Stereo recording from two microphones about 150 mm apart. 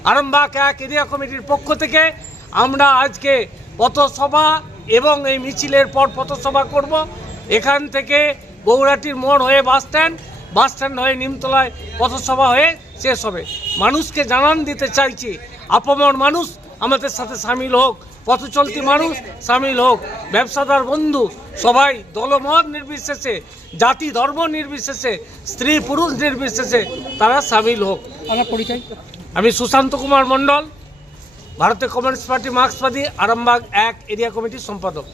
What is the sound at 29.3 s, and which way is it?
A man's voice, 10° left (ahead or behind).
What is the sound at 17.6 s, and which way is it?
A man's voice, 10° left (ahead or behind).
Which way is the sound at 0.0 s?
15° left (ahead or behind).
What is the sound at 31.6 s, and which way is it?
A man's voice, 15° left (ahead or behind).